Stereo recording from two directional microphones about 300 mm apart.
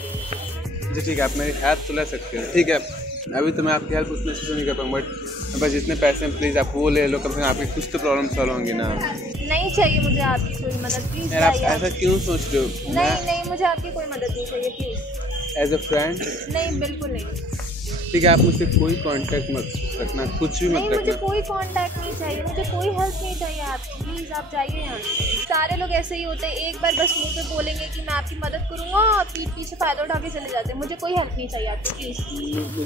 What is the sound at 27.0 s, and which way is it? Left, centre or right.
Music, centre.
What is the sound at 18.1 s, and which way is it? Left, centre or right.
Speech, centre.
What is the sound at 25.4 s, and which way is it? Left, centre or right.
Speech, centre.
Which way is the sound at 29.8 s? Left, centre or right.
Centre.